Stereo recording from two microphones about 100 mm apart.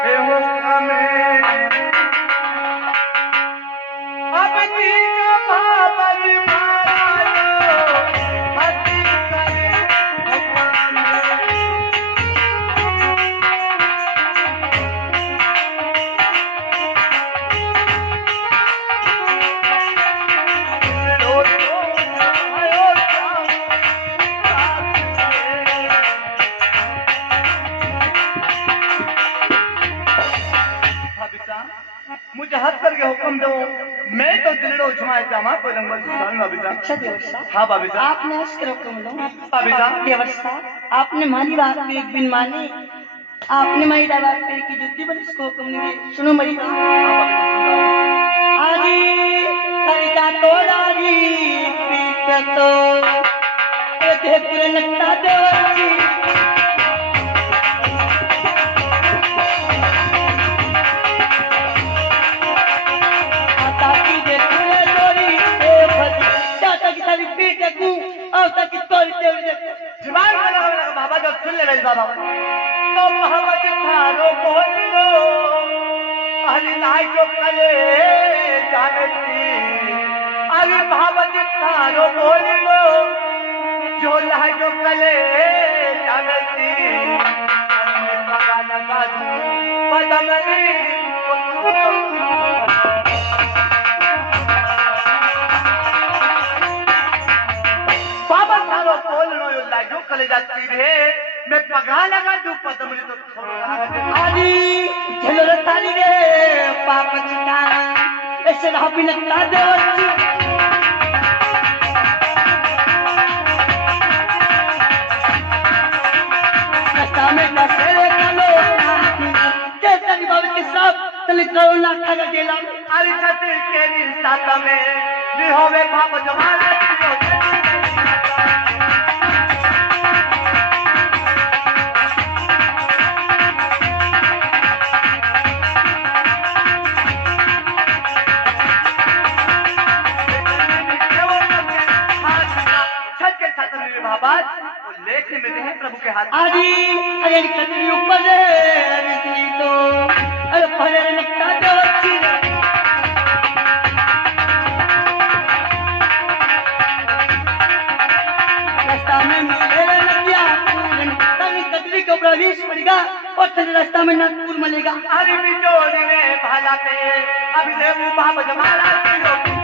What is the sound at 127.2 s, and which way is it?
Music, 45° left (ahead or behind).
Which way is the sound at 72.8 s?
55° left (ahead or behind).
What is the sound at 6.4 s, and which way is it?
Music, 45° left (ahead or behind).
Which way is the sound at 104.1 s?
50° left (ahead or behind).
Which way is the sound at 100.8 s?
50° left (ahead or behind).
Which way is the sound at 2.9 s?
65° left (ahead or behind).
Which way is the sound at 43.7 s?
55° left (ahead or behind).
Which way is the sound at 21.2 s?
50° left (ahead or behind).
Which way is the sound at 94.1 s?
45° left (ahead or behind).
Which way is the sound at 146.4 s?
55° left (ahead or behind).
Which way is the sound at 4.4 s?
45° left (ahead or behind).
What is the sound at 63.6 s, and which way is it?
Music, 50° left (ahead or behind).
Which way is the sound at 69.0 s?
55° left (ahead or behind).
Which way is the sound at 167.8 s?
55° left (ahead or behind).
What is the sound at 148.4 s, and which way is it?
Music, 55° left (ahead or behind).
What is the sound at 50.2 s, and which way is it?
Music, 55° left (ahead or behind).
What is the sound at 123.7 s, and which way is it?
Music, 45° left (ahead or behind).